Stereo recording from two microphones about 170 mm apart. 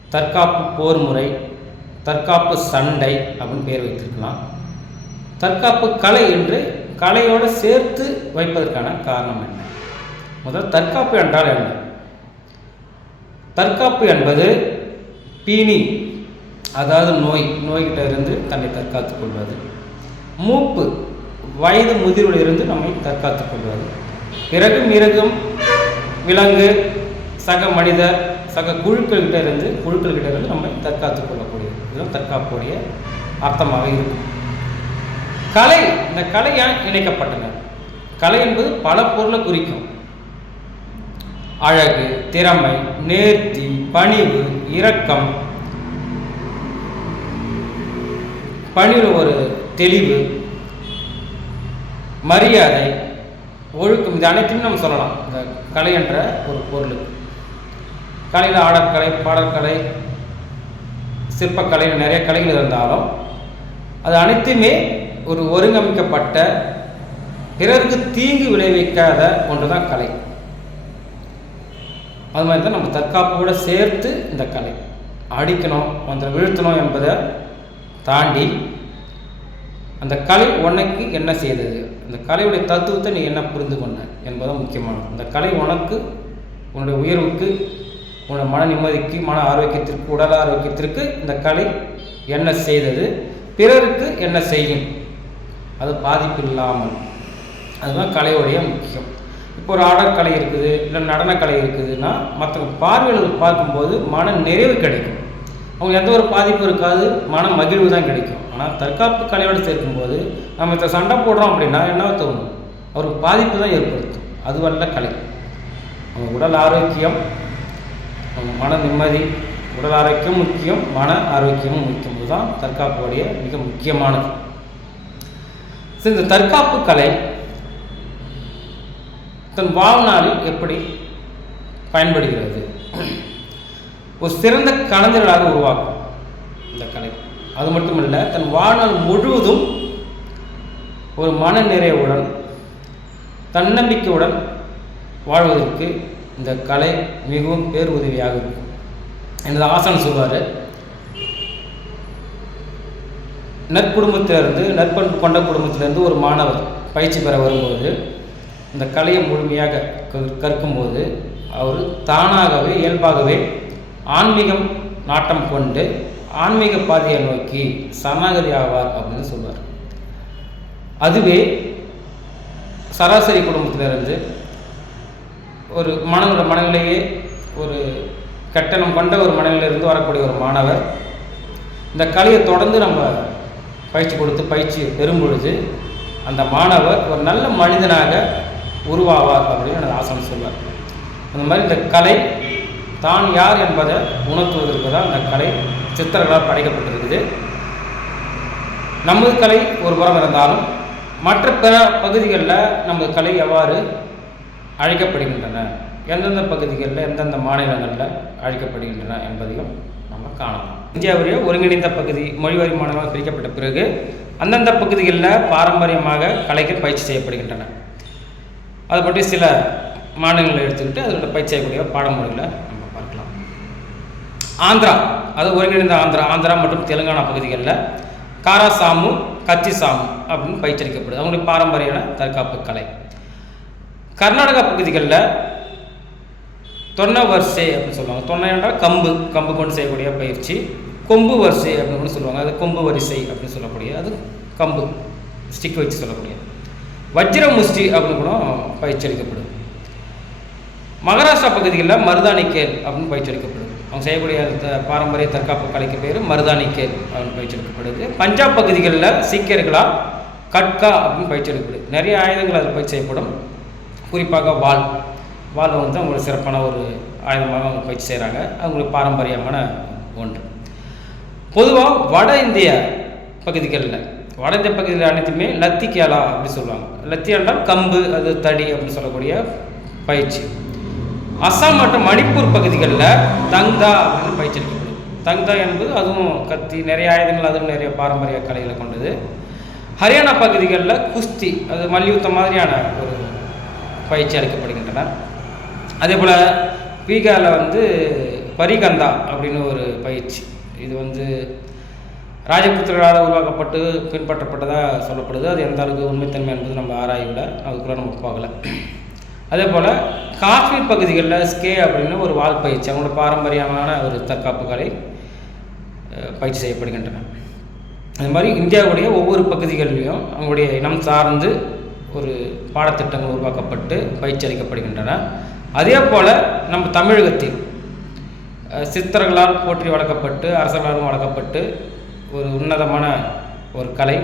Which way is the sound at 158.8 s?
10° right (ahead or behind).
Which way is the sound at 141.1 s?
15° right (ahead or behind).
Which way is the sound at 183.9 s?
15° right (ahead or behind).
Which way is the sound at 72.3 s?
15° right (ahead or behind).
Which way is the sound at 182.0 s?
10° right (ahead or behind).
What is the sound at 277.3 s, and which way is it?
A man's voice, 5° right (ahead or behind).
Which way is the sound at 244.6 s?
5° right (ahead or behind).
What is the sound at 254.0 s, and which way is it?
A man's voice, 5° right (ahead or behind).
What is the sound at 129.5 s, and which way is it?
A man's voice, 15° right (ahead or behind).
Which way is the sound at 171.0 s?
15° right (ahead or behind).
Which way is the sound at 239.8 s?
5° right (ahead or behind).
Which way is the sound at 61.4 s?
10° right (ahead or behind).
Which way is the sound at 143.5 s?
15° right (ahead or behind).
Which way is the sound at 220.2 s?
5° right (ahead or behind).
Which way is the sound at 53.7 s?
15° right (ahead or behind).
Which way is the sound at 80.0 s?
15° right (ahead or behind).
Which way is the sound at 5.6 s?
15° right (ahead or behind).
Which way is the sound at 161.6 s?
10° right (ahead or behind).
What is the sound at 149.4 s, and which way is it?
A man's voice, 10° right (ahead or behind).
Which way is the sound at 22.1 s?
15° right (ahead or behind).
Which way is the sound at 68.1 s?
10° right (ahead or behind).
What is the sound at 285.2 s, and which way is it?
A man's voice, 5° right (ahead or behind).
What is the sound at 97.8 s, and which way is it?
A man's voice, 10° right (ahead or behind).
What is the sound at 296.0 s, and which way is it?
A man's voice, 5° right (ahead or behind).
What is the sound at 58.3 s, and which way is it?
A man's voice, 10° right (ahead or behind).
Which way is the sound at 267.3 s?
5° right (ahead or behind).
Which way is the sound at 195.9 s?
10° right (ahead or behind).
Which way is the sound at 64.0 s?
15° right (ahead or behind).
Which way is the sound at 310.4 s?
5° right (ahead or behind).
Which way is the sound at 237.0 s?
5° right (ahead or behind).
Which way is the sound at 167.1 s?
15° right (ahead or behind).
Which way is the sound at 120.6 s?
15° right (ahead or behind).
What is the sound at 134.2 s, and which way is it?
A man's voice, 15° right (ahead or behind).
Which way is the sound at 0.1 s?
15° right (ahead or behind).